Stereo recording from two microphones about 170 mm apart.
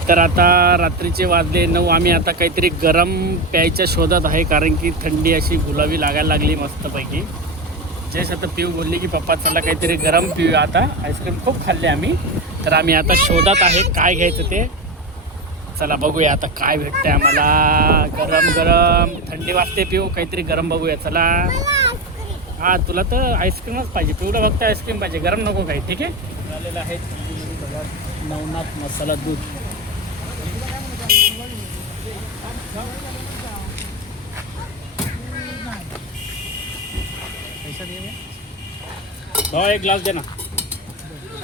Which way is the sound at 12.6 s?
70° right (ahead or behind).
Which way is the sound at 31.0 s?
65° right (ahead or behind).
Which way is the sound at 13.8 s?
50° right (ahead or behind).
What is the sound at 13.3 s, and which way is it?
Speech, 40° right (ahead or behind).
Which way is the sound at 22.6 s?
55° right (ahead or behind).